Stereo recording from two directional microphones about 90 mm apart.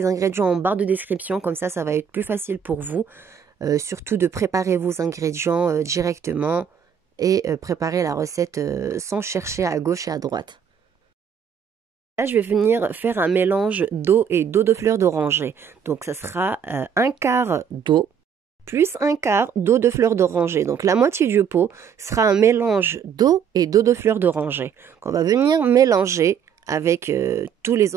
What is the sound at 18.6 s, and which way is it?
Speech, 30° right (ahead or behind).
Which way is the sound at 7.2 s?
40° right (ahead or behind).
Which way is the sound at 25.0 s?
45° right (ahead or behind).